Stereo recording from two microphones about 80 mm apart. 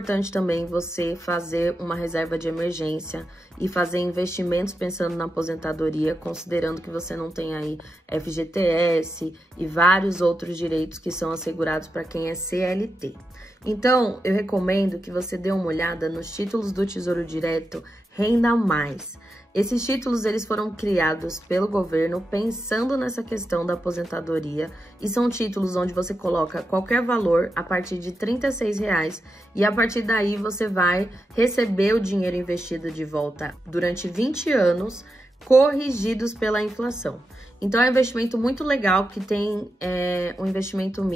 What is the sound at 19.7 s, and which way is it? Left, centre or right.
Speech, left.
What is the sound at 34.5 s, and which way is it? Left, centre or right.
Speech, centre.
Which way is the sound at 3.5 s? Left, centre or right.
Left.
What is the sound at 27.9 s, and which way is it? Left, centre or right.
A woman's voice, left.